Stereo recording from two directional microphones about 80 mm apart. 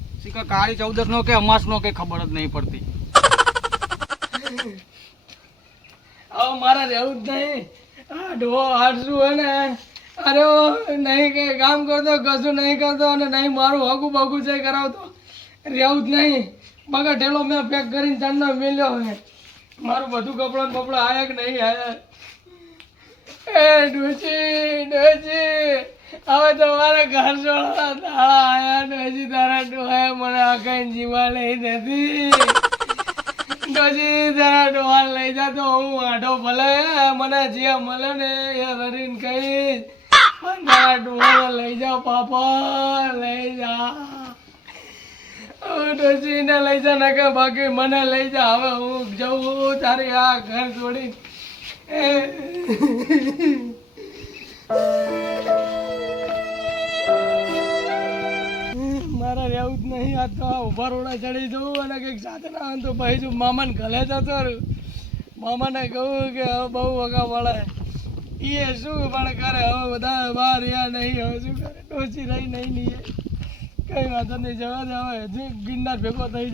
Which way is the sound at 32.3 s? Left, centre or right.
Centre.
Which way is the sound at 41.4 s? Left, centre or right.
Right.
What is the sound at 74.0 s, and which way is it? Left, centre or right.
A man's voice, right.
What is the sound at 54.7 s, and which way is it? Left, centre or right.
Music, centre.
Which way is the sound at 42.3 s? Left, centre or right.
Right.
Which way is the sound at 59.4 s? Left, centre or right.
Right.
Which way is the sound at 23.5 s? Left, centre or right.
Right.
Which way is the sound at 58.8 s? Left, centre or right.
Right.